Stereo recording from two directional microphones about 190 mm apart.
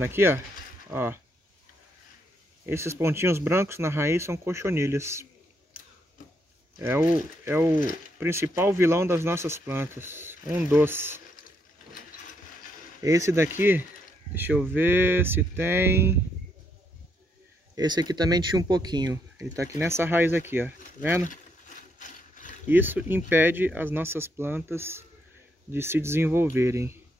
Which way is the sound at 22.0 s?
40° left (ahead or behind).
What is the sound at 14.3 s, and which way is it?
Speech, 10° right (ahead or behind).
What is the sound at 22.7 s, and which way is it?
Speech, 10° right (ahead or behind).